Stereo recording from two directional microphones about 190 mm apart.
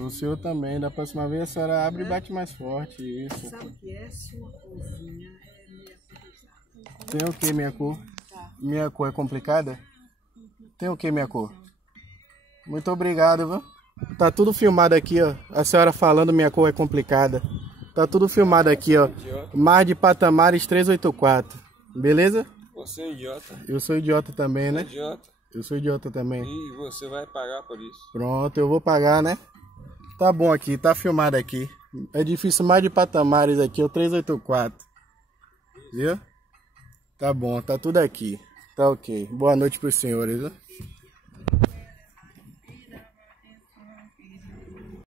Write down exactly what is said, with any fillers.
O seu também, da próxima vez a senhora abre é. e bate mais forte, isso. Sabe o que é? Sua corzinha é meia complicada. Tem o que, minha cor? Tá. Minha cor é complicada? Tem o que, minha cor? Muito obrigado, viu? Tá tudo filmado aqui, ó. A senhora falando minha cor é complicada. Tá tudo filmado aqui, ó. Mar de Patamares trezentos e oitenta e quatro. Beleza? Você é idiota. Eu sou idiota também, né? Idiota. Eu sou idiota também. E você vai pagar por isso. Pronto, eu vou pagar, né? Tá bom aqui, tá filmado aqui. Edifício Mar de Patamares aqui, o trezentos e oitenta e quatro. Viu? Tá bom, tá tudo aqui. Tá ok. Boa noite pros senhores, viu?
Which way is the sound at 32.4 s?
25° right (ahead or behind).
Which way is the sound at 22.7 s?
5° right (ahead or behind).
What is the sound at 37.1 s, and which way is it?
Speech, centre (ahead or behind).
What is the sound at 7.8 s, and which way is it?
Speech, 15° right (ahead or behind).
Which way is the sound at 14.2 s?
20° right (ahead or behind).